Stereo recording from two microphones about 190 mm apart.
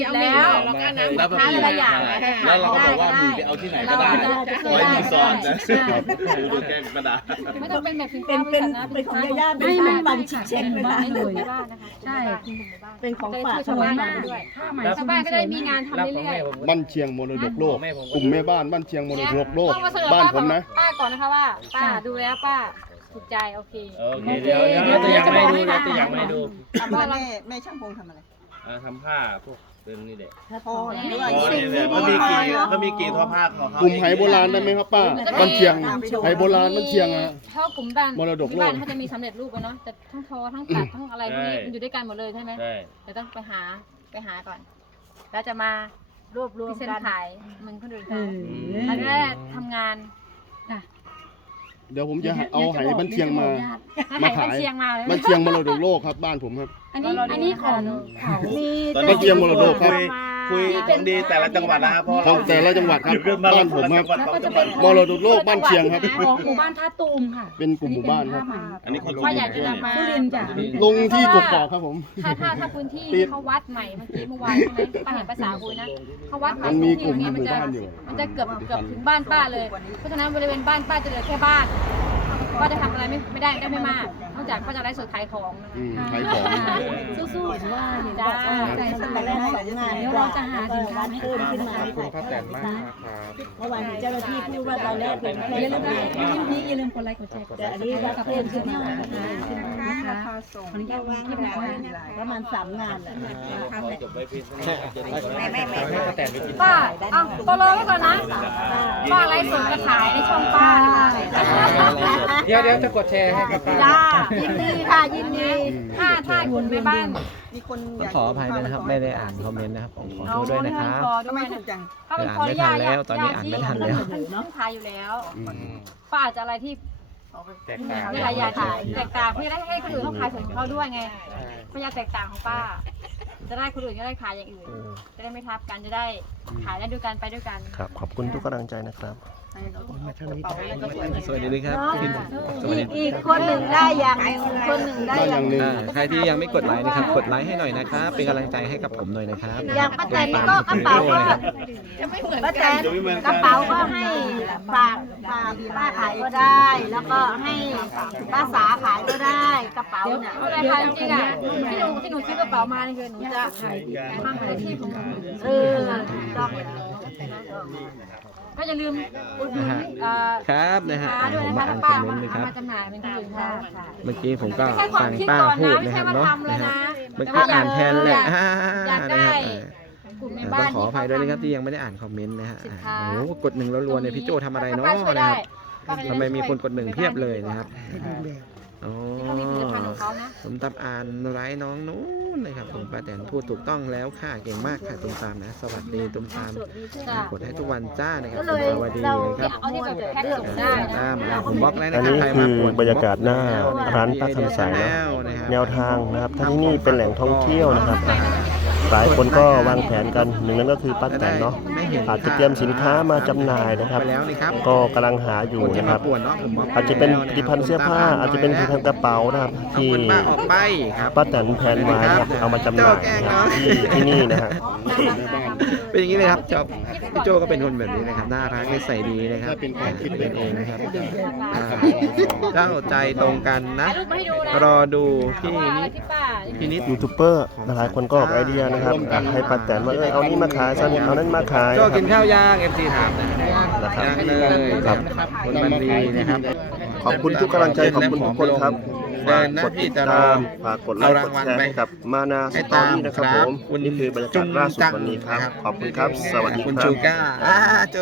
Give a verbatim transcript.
แล้วแล้วแบบนี้แล้วเราบอกว่ามีไปเอาที่ไหนก็ได้ไว้รีสอร์ทนะดูดูแค่กระดาษไม่ต้องเป็นแบบเป็นเป็นเป็นของย่าๆเป็นของปันชิเช็คเลยนะใช่เป็นของฝากชาวบ้านด้วยชาวบ้านก็ได้มีงานทำเรื่อยๆบ้านเชียงมรดกโลกกลุ่มแม่บ้านบ้านเชียงมรดกโลกบ้านผมนะป้าก่อนนะคะว่าป้าดูแล้วป้าถูกใจโอเคโอเคเดี๋ยวเดี๋ยวจะยังไม่ดูนะจะยังไม่ดูแม่แม่ช่างพงทำอะไรทำผ้าพวกเป็นนี่แหละพอเนี่ยเขามีกี่เขามีกี่ทอผ้าของเขากลุ่มไหโบราณได้ไหมครับป้าบ้านเชียงไหโบราณบ้านเชียงอ่ะเท่ากลุ่มบ้านมรดกโลกบ้านเขาจะมีสำเร็จรูปเนาะแต่ทั้งทอทั้งตัดทั้งอะไรพวกนี้มันอยู่ด้วยกันหมดเลยใช่ไหมใช่แต่ต้องไปหาไปหาก่อนแล้วจะมารวบรวมกันขายมันคนอื่นเขาแล้วก็ทำงานเดี๋ยวผมจะเอาไหบ้านเชียงมามาขายบ้านเชียงมรดกโลกครับบ้านผมครับอันนี้อันนี้ของเขาบ้านเชียงมรดกครับคุยของดีแต่ละจังหวัดนะครับของแต่ละจังหวัดครับบ้านผมครับมรดกโลกบ้านเชียงครับของหมู่บ้านท่าตูมค่ะเป็นกลุ่มหมู่บ้านครับอันนี้คนว่าอยากจะนำมาลงที่กกอกครับผมถ้าถ้าถ้าพื้นที่เขาวัดใหม่เมื่อกี้เมื่อวานใช่ไหมป้าเห็นภาษาคุยนะเขาวัดใหม่ที่อยู่นี้มันจะมันจะเกือบเกือบถึงบ้านป้าเลยเพราะฉะนั้นบริเวณบ้านป้าจะเหลือแค่บ้านก็จะทำอะไรไม่ไม่ได้ได้ไม่มากนอกจากก็จะไลฟ์สดขายของขายของสู้ๆว่าจ้าใจสำคัญแรกสองงานเดี๋ยวเราจะหาสินค้าเพิ่มขึ้นมาขอบคุณแต่มากครับเมื่อวานเจ้าหน้าที่พูดว่าตอนแรกเป็นอย่าลืมนี้อย่าลืมกดไลค์กดแชร์แต่อันนี้ว่าเพิ่มขึ้นมานะคะขออนุญาตวางที่ไหนประมาณสามงานแหละไม่ไม่ไม่ป้าเอาตัวรอไว้ก่อนนะป้าไลฟ์สดจะขายในช่องป้าเดี๋ยวเดี๋ยวจะกดแชร์ให้กับป้าจ้ายินดีค่ะยินดีถ้าถ้าคุณแม่บ้านมีคนขออภัยนะครับไม่ได้อ่านคอมเมนต์นะครับขอโทษด้วยนะครับไม่ถูกจังอ่านไม่ทันแล้วตอนนี้อ่านไม่ทันแล้วต้องขายอยู่แล้วป้าอาจจะอะไรที่แตกต่างไม่อยากขายแตกต่างเพื่อได้ให้คนอื่นเขาขายส่วนเขาด้วยไงพยายามแตกต่างของป้าจะได้คนอื่นก็ได้ขายอย่างอื่นจะได้ไม่ทับกันจะได้ขายได้ด้วยกันไปด้วยกันครับขอบคุณทุกกำลังใจนะครับมาทางนี้สวัสดีครับอีกคนหนึ่งได้อย่างคนหนึ่งได้อย่างหนึ่งใครที่ยังไม่กดไลค์นะครับกดไลค์ให้หน่อยนะครับเป็นกำลังใจให้กับผมหน่อยนะครับอย่างป้าแตนนี่ก็กระเป๋าก็ป้าแตนกระเป๋าก็ให้ฝากฝากป้าขายก็ได้แล้วก็ให้ป้าสาขายก็ได้กระเป๋าเนี่ยก็ได้ค่ะจริงอ่ะที่หนูที่หนูซื้อกระเป๋ามานี่คือหนูจะขายทำอาชีพของหนูเออต้องก็อย่าลืมอุดหนุนครับนะฮะผมมาอ่านคอมเมนต์นะครับเมื่อกี้ผมก็ฟังป้าพูดนะครับเนาะนะฮะเมื่อกี้อ่านแทนแหละนะครับต้องขออภัยด้วยนะครับที่ยังไม่ได้อ่านคอมเมนต์นะฮะโอ้โหกดหนึ่งรัวๆเนี่ยพี่โจทำอะไรเนาะนะครับทำไมมีคนกดหนึ่งเพียบเลยนะครับอ๋อผมตามอ่านไลน์น้องนู้นนะครับผมป้าแตนพูดถูกต้องแล้วค่ะเก่งมากค่ะตุ้มตามนะสวัสดีตุ้มตามกดให้ทุกวันจ้านะครับสวัสดีนะครับตามผมบล็อกแล้วนะครับใครมาปวดบรรยากาศหน้าร้านป้าคำใสแนวทางนะครับที่นี่เป็นแหล่งท่องเที่ยวนะครับหลายคนก็วางแผนกันหนึ่งนั้นก็คือป้าแตนเนาะอาจจะเตรียมสินค้ามาจำหน่ายนะครับก็กำลังหาอยู่นะครับอาจจะเป็นผลิตภัณฑ์เสื้อผ้าอาจจะเป็นผลิตภัณฑ์กระเป๋านะครับที่ป้าแตนแผนไว้นะครับเอามาจำหน่ายที่ที่นี่นะฮะเป็นอย่างนี้เลยครับจอบพี่โจก็เป็นคนแบบนี้นะครับน่ารักนิสัยดีนะครับเป็นความคิดเป็นเองนะครับเจ้าใจตรงกันนะรอดูพี่นิดพี่นิดยูทูบเบอร์หลายคนก็ออกไอเดียนะครับให้ป้าแตนว่าเออเอานี่มาขายซะเอานั้นมาขายโจกินข้าวย่างเอฟซีถามนะครับเลยครับคนมันดีนะครับขอบคุณทุกกำลังใจขอบคุณทุกคนครับฝากกดติดตามฝากกดไลค์กดแชร์ให้กับมานาสตอรี่นะครับผมนี่คือบรรยากาศล่าสุดวันนี้ครับขอบคุณครับสวัสดีครับ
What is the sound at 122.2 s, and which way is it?
Speech, 70° right (ahead or behind).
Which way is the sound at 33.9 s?
50° left (ahead or behind).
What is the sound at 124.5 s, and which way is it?
Speech, 10° right (ahead or behind).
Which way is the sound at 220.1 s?
50° right (ahead or behind).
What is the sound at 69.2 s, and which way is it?
Speech, 20° right (ahead or behind).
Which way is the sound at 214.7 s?
20° left (ahead or behind).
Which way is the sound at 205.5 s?
15° left (ahead or behind).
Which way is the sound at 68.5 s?
55° right (ahead or behind).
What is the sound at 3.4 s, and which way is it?
Speech, 55° right (ahead or behind).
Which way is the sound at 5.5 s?
65° right (ahead or behind).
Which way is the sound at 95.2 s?
65° right (ahead or behind).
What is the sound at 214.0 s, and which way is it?
Speech, 65° right (ahead or behind).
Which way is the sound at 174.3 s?
65° right (ahead or behind).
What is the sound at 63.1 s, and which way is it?
Speech, 50° right (ahead or behind).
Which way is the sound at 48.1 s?
65° right (ahead or behind).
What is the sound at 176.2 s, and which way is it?
Speech, 20° right (ahead or behind).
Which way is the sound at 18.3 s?
50° left (ahead or behind).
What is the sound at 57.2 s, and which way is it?
Speech, 65° right (ahead or behind).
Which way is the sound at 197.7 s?
65° right (ahead or behind).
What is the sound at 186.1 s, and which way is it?
Speech, 65° right (ahead or behind).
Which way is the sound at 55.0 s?
50° left (ahead or behind).